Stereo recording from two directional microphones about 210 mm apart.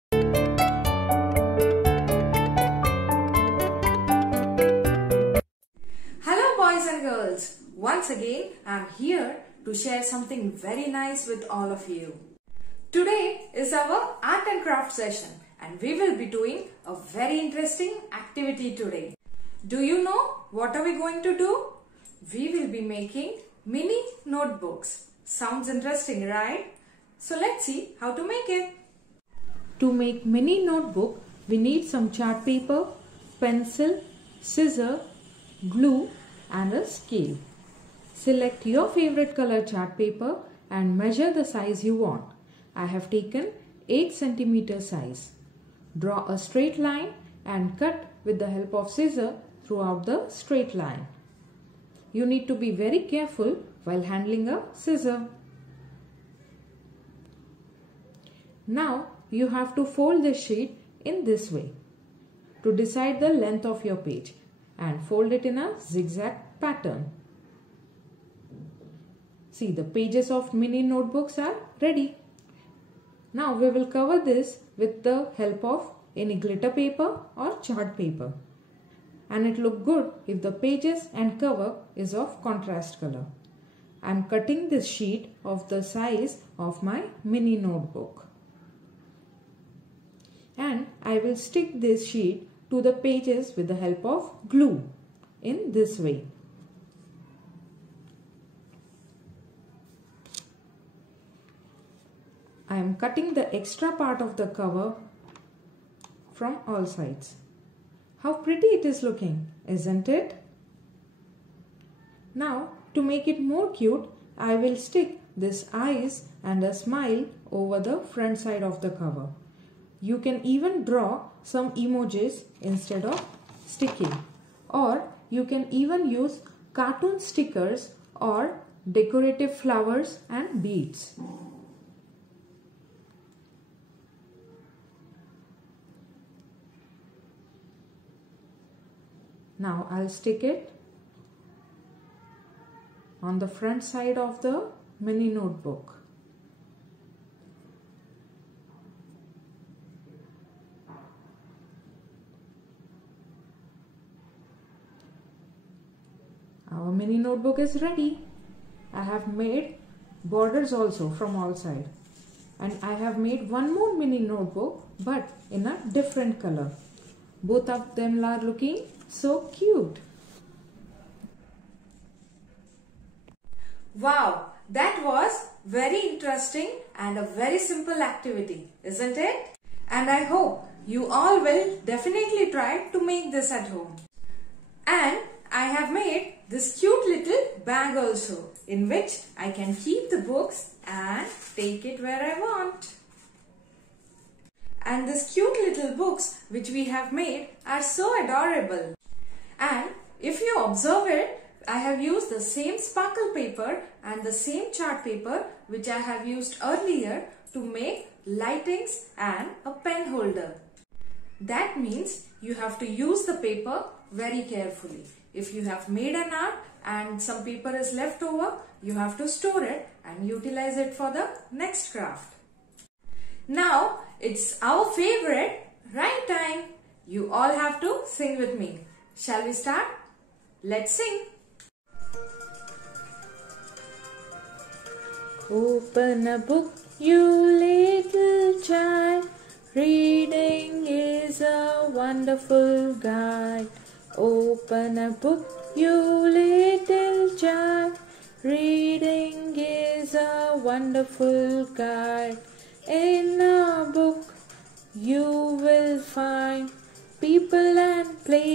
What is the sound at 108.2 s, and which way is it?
A woman's voice, 20° right (ahead or behind).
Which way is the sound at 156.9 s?
20° right (ahead or behind).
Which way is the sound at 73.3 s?
20° right (ahead or behind).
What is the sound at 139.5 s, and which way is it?
A woman's voice, 20° right (ahead or behind).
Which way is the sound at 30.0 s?
15° right (ahead or behind).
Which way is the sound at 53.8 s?
25° right (ahead or behind).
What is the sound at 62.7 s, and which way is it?
A woman's voice, 20° right (ahead or behind).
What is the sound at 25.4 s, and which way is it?
A woman's voice, 10° left (ahead or behind).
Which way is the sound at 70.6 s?
20° right (ahead or behind).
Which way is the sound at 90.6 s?
25° right (ahead or behind).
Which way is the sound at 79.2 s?
25° right (ahead or behind).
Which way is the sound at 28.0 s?
5° left (ahead or behind).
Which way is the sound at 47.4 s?
20° right (ahead or behind).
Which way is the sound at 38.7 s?
25° right (ahead or behind).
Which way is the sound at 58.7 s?
20° right (ahead or behind).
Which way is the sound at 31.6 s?
20° right (ahead or behind).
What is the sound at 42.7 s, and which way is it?
A woman's voice, 20° right (ahead or behind).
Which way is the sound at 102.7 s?
20° right (ahead or behind).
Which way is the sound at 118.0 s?
25° right (ahead or behind).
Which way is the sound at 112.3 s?
20° right (ahead or behind).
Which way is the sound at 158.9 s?
20° right (ahead or behind).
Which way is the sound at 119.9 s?
20° right (ahead or behind).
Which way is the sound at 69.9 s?
25° right (ahead or behind).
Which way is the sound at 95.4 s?
25° right (ahead or behind).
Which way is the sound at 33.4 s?
20° right (ahead or behind).